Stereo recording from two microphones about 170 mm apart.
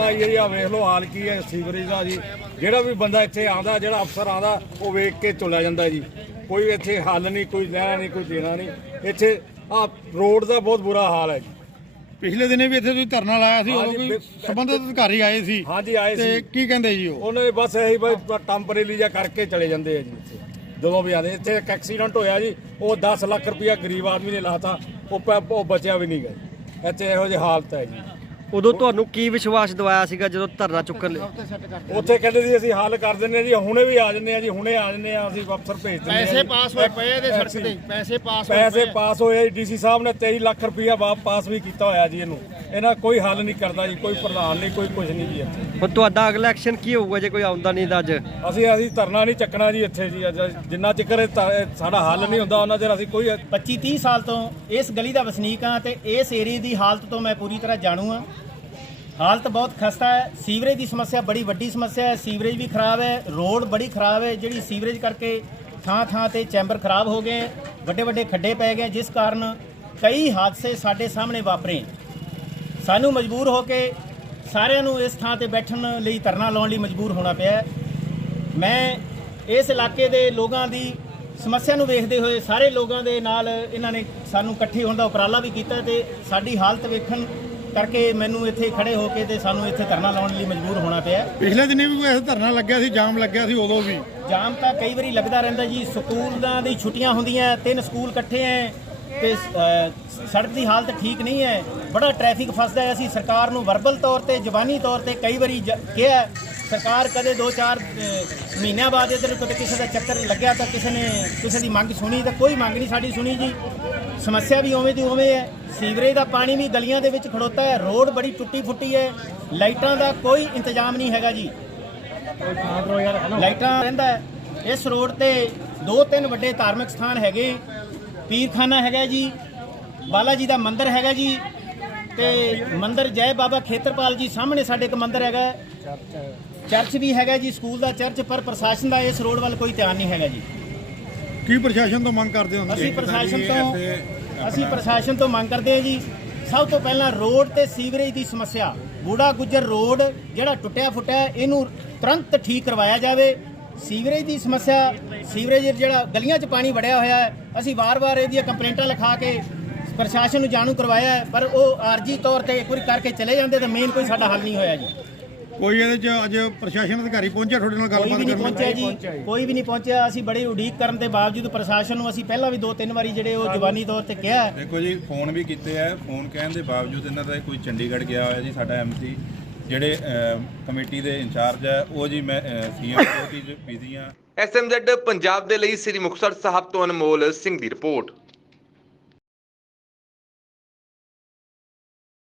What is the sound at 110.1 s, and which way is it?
A man's voice, 45° left (ahead or behind).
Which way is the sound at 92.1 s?
90° left.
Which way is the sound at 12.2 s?
90° left.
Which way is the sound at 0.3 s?
50° left (ahead or behind).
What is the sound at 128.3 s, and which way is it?
Speech, 45° left (ahead or behind).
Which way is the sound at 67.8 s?
50° left (ahead or behind).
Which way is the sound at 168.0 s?
50° left (ahead or behind).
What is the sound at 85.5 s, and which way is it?
Speech, 40° left (ahead or behind).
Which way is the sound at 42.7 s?
45° left (ahead or behind).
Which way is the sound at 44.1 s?
25° left (ahead or behind).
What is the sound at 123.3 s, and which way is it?
A man's voice, 45° left (ahead or behind).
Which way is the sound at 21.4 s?
50° left (ahead or behind).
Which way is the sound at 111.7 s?
55° left (ahead or behind).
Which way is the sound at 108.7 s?
40° left (ahead or behind).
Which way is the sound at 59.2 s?
40° left (ahead or behind).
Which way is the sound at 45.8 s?
Centre (ahead or behind).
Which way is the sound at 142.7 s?
45° left (ahead or behind).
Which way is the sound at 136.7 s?
60° left (ahead or behind).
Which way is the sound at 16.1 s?
70° left (ahead or behind).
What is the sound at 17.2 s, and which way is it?
A man's voice, 45° left (ahead or behind).